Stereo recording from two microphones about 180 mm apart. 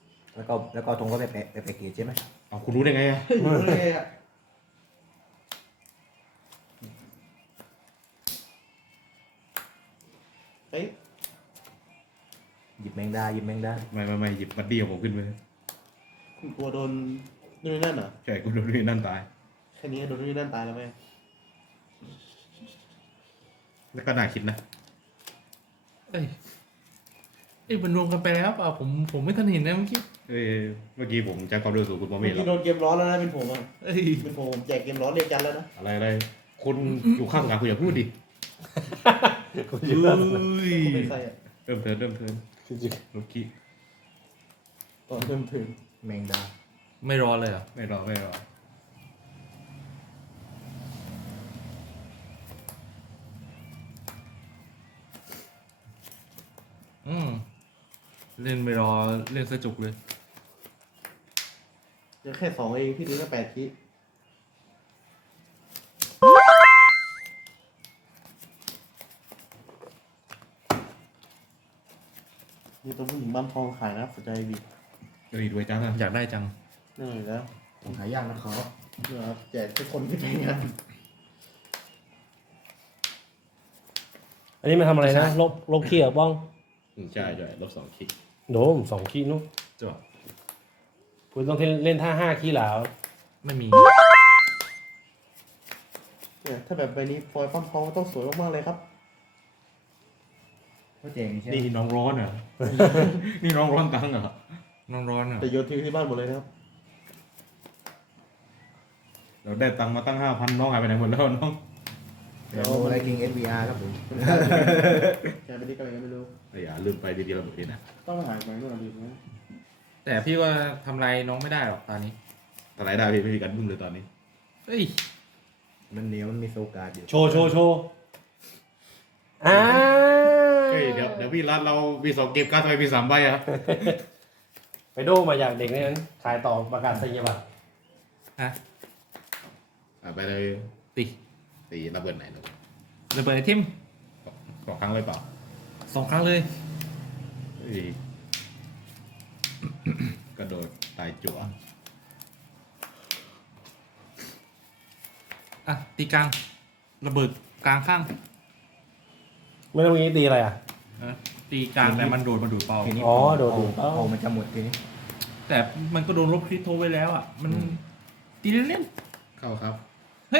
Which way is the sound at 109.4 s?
60° left (ahead or behind).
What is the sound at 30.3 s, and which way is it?
Speech, 65° left (ahead or behind).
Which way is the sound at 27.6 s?
60° right (ahead or behind).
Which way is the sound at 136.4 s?
30° right (ahead or behind).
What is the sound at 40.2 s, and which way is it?
Speech, 65° right (ahead or behind).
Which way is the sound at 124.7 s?
55° right (ahead or behind).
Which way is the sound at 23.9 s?
65° left (ahead or behind).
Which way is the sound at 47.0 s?
55° right (ahead or behind).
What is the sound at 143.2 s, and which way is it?
Speech, 55° right (ahead or behind).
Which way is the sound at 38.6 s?
Centre (ahead or behind).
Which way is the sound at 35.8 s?
55° left (ahead or behind).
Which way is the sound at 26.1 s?
60° right (ahead or behind).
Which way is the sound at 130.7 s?
60° left (ahead or behind).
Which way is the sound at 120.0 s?
60° right (ahead or behind).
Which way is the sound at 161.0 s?
55° right (ahead or behind).